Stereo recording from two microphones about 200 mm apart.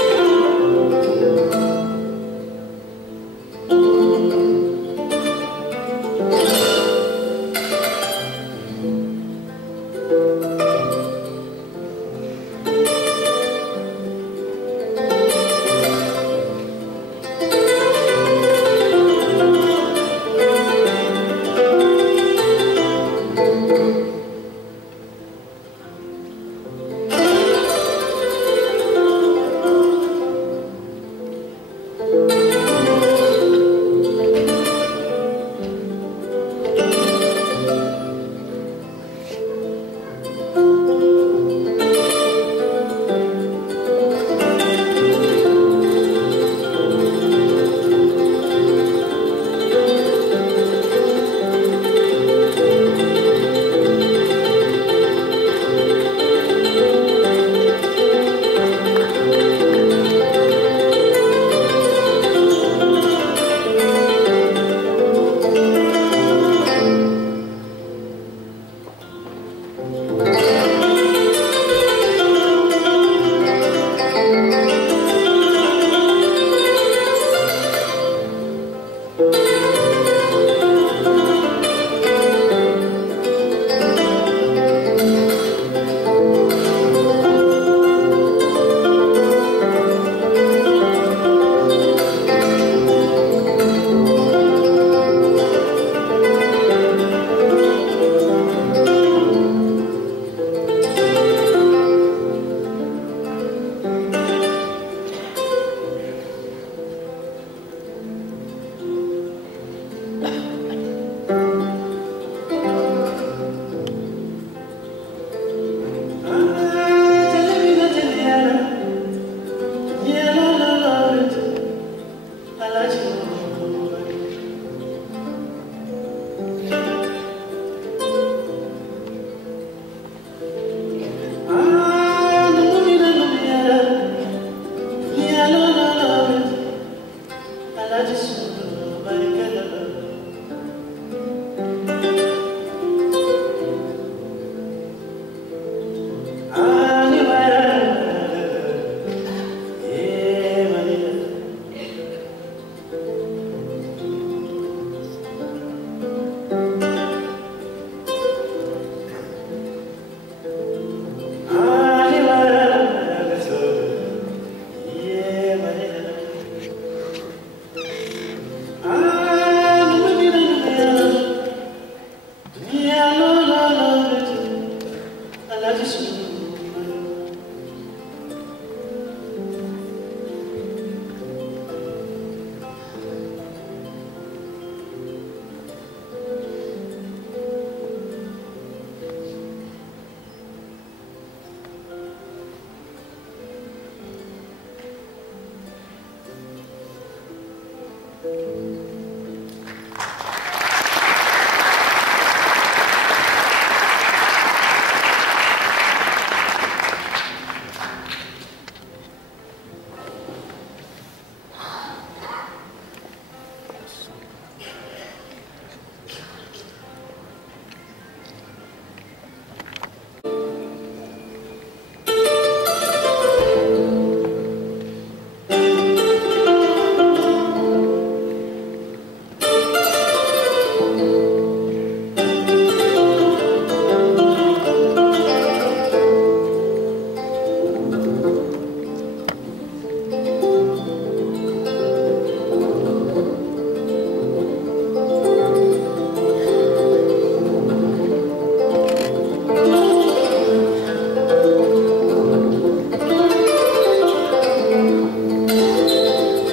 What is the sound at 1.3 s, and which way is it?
Music, 30° right (ahead or behind).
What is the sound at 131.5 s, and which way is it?
Music, centre (ahead or behind).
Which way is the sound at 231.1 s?
25° right (ahead or behind).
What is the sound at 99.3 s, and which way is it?
Music, 25° right (ahead or behind).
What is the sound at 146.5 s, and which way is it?
Music, centre (ahead or behind).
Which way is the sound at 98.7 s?
5° right (ahead or behind).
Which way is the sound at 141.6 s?
5° right (ahead or behind).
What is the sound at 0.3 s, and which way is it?
Music, 10° right (ahead or behind).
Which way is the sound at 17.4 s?
5° right (ahead or behind).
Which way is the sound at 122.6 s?
Centre (ahead or behind).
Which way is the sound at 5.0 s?
Centre (ahead or behind).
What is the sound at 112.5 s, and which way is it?
Music, 5° right (ahead or behind).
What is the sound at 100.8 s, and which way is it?
Music, 5° right (ahead or behind).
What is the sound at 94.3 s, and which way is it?
Music, 5° right (ahead or behind).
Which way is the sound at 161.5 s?
5° right (ahead or behind).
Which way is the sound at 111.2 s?
10° right (ahead or behind).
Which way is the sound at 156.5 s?
10° right (ahead or behind).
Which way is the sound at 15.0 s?
Centre (ahead or behind).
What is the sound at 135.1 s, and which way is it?
Music, centre (ahead or behind).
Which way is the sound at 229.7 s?
Centre (ahead or behind).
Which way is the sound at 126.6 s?
5° right (ahead or behind).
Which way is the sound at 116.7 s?
Centre (ahead or behind).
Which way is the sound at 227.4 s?
25° right (ahead or behind).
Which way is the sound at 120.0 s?
Centre (ahead or behind).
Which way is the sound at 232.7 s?
5° right (ahead or behind).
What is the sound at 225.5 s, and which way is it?
Music, 5° right (ahead or behind).